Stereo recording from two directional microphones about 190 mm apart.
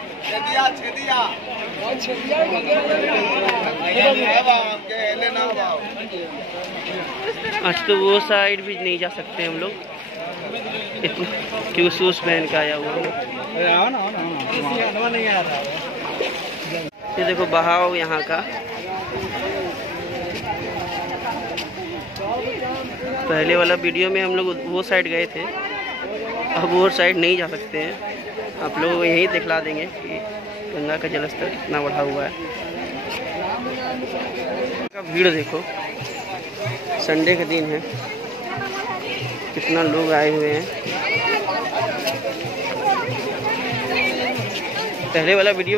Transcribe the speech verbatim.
छेदिया छेदिया और छेदिया आज तो वो साइड भी नहीं जा सकते हम लोग क्योंकि शूज पहन का आया हुआ। ये देखो बहाव यहाँ का, पहले वाला वीडियो में हम लोग वो साइड गए थे, अब वो साइड नहीं जा सकते हैं। आप लोग यहीं दिखला देंगे कि गंगा का जलस्तर कितना बढ़ा हुआ है। का भीड़ देखो, संडे का दिन है, कितना लोग आए हुए हैं। पहले वाला वीडियो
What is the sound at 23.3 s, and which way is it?
A man's voice, 5° right (ahead or behind).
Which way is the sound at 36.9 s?
15° right (ahead or behind).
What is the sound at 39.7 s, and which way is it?
Speech, 15° right (ahead or behind).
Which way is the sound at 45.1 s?
5° right (ahead or behind).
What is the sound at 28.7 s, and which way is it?
A man's voice, centre (ahead or behind).